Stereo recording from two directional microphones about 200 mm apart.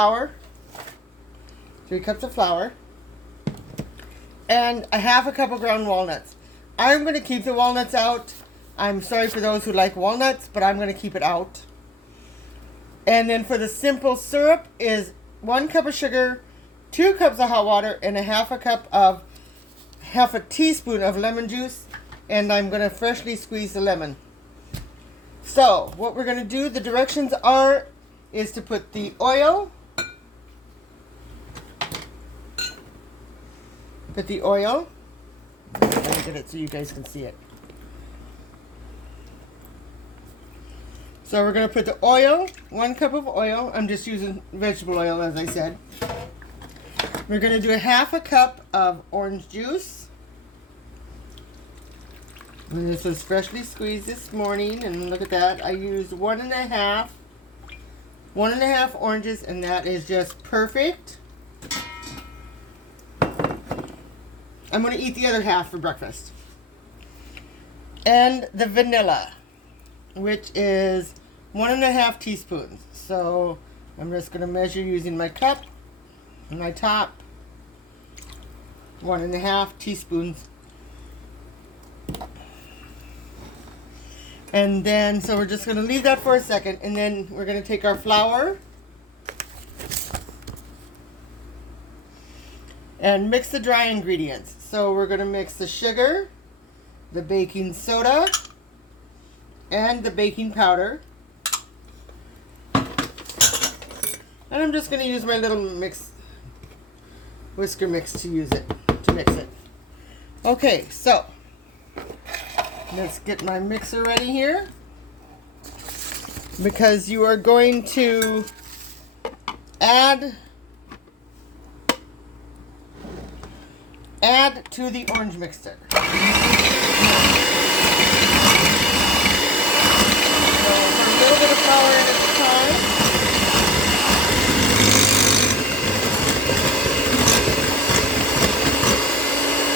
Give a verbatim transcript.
flour, three cups of flour, and a half a cup of ground walnuts. I'm going to keep the walnuts out. I'm sorry for those who like walnuts, but I'm going to keep it out. And then for the simple syrup is one cup of sugar, two cups of hot water, and a half a cup of, half a teaspoon of lemon juice. And I'm going to freshly squeeze the lemon. So what we're going to do, the directions are, is to put the oil, put the oil, let me get it so you guys can see it. So we're going to put the oil, one cup of oil. I'm just using vegetable oil, as I said. We're going to do a half a cup of orange juice. And this was freshly squeezed this morning, and look at that. I used one and a half, one and a half oranges, and that is just perfect. I'm going to eat the other half for breakfast. And the vanilla, which is one and a half teaspoons. So I'm just going to measure using my cup and my top. One and a half teaspoons. And then, so we're just going to leave that for a second, and then we're going to take our flour and mix the dry ingredients. So we're going to mix the sugar, the baking soda, and the baking powder. And I'm just going to use my little mix, whisker mix to use it, to mix it. Okay, so let's get my mixer ready here, because you are going to add add to the orange mixture. So put a little bit of flour in at a time.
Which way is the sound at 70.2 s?
40° left (ahead or behind).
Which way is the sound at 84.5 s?
45° left (ahead or behind).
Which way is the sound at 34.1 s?
10° left (ahead or behind).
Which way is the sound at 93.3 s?
40° left (ahead or behind).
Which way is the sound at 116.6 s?
50° left (ahead or behind).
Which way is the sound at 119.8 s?
40° left (ahead or behind).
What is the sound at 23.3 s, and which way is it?
Speech, 15° left (ahead or behind).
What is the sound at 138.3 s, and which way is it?
Vacuum cleaner, 5° left (ahead or behind).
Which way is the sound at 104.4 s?
40° left (ahead or behind).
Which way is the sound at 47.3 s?
45° left (ahead or behind).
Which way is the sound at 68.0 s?
45° left (ahead or behind).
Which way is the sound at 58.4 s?
45° left (ahead or behind).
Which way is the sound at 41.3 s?
40° left (ahead or behind).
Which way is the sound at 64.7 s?
40° left (ahead or behind).